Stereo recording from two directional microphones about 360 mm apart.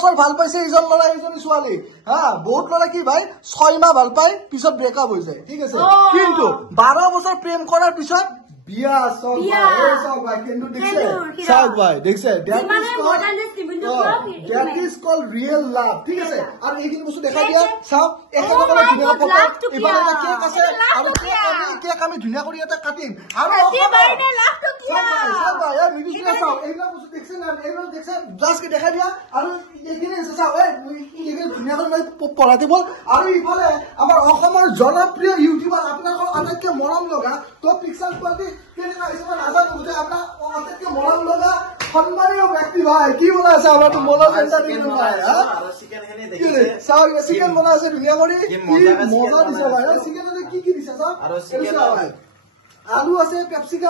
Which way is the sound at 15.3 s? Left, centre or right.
Centre.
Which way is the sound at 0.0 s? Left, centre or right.
Centre.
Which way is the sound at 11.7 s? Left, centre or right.
Centre.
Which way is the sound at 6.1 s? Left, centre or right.
Centre.